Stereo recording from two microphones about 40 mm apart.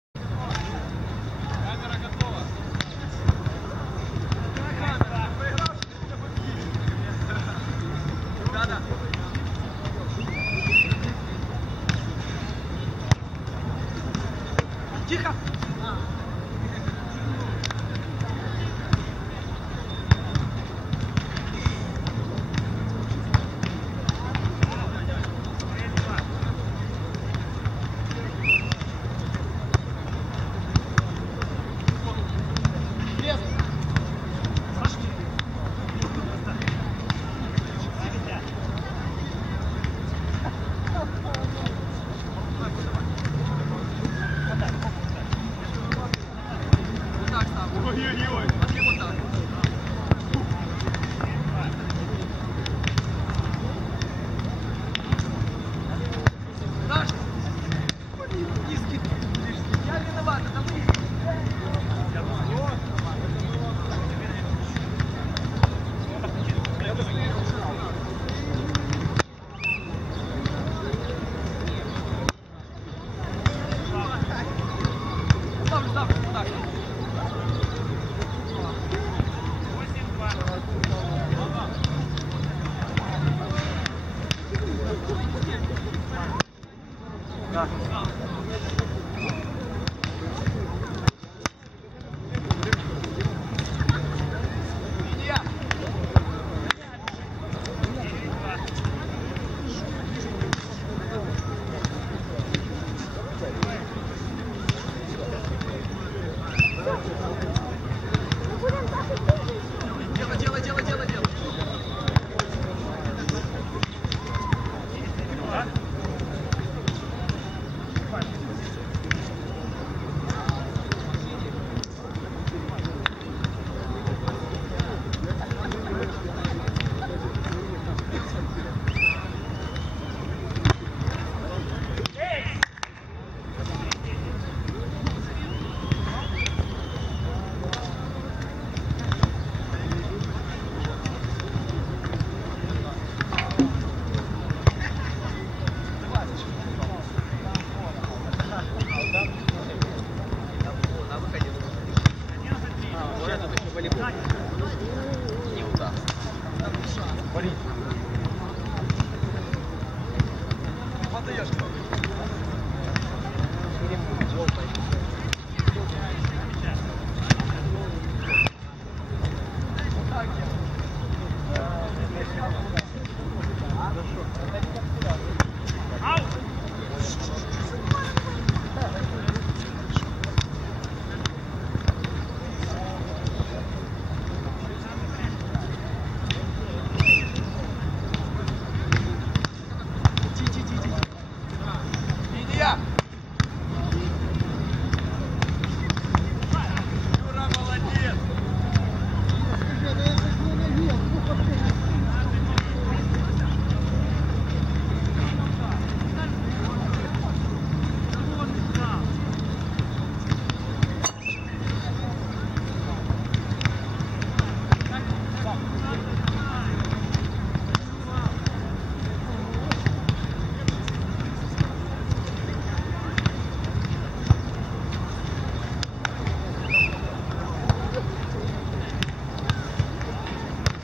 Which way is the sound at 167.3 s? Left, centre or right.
Centre.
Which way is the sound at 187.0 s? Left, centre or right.
Centre.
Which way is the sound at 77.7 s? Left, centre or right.
Centre.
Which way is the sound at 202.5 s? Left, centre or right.
Centre.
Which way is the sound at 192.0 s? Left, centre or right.
Centre.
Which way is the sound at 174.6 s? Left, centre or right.
Centre.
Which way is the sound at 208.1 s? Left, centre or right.
Centre.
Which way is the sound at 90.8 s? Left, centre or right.
Left.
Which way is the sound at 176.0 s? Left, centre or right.
Centre.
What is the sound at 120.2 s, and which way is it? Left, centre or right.
Basketball bounce, centre.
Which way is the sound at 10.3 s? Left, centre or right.
Centre.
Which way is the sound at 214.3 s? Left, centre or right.
Centre.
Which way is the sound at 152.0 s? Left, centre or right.
Centre.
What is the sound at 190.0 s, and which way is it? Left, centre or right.
Fireworks, centre.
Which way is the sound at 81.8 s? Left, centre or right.
Centre.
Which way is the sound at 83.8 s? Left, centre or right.
Centre.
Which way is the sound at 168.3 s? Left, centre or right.
Centre.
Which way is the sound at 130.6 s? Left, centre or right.
Left.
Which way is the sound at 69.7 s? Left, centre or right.
Centre.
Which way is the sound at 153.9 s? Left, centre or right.
Centre.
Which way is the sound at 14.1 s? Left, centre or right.
Centre.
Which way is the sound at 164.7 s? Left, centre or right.
Centre.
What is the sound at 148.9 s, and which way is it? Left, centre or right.
Basketball bounce, centre.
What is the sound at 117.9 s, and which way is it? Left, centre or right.
Basketball bounce, centre.